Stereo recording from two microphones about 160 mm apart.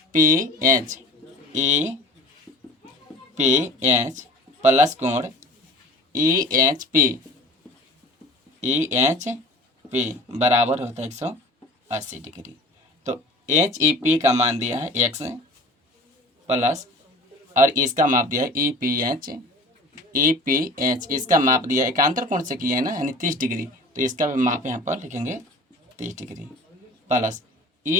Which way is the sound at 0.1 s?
55° right (ahead or behind).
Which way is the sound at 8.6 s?
50° right (ahead or behind).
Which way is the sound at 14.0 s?
45° right (ahead or behind).